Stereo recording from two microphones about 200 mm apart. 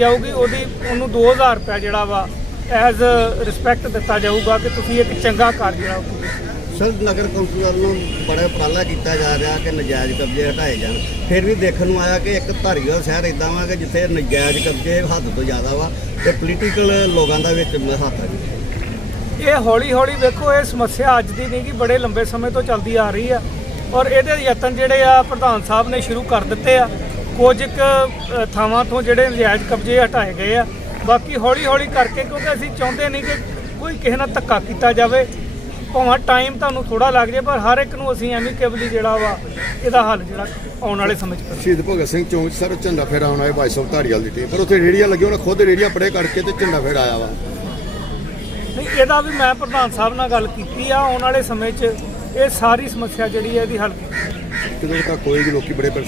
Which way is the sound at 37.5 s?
5° left (ahead or behind).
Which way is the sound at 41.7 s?
50° left (ahead or behind).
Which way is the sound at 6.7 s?
65° left (ahead or behind).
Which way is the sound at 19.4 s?
5° left (ahead or behind).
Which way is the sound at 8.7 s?
60° left (ahead or behind).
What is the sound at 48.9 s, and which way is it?
A man's voice, 10° left (ahead or behind).